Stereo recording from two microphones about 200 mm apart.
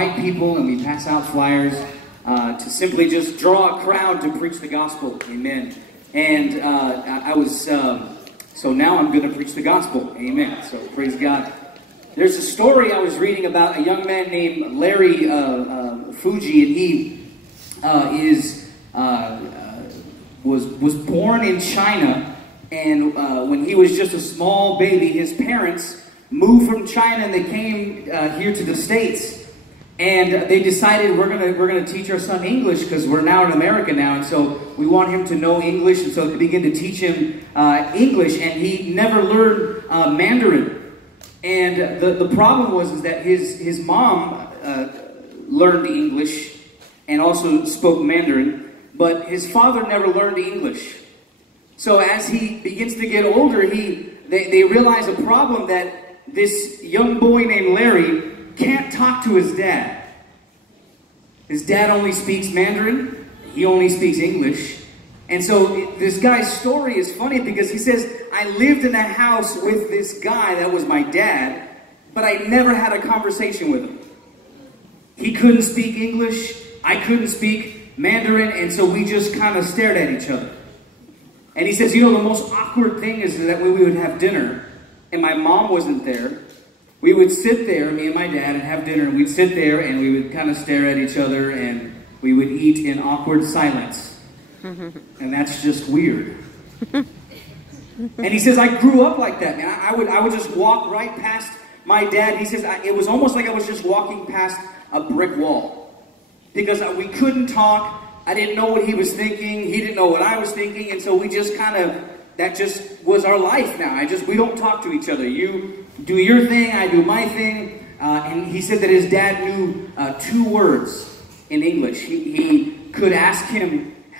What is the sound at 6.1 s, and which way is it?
Speech, 40° left (ahead or behind).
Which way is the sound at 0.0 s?
45° left (ahead or behind).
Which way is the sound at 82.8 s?
45° left (ahead or behind).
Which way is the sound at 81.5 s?
40° left (ahead or behind).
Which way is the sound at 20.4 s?
45° left (ahead or behind).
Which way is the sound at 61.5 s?
45° left (ahead or behind).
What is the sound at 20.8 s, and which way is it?
A man's voice, 40° left (ahead or behind).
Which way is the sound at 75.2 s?
40° left (ahead or behind).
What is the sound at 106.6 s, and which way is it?
A man's voice, 40° left (ahead or behind).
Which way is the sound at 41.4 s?
40° left (ahead or behind).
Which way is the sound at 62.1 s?
40° left (ahead or behind).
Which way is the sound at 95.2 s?
45° left (ahead or behind).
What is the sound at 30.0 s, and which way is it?
A man's voice, 40° left (ahead or behind).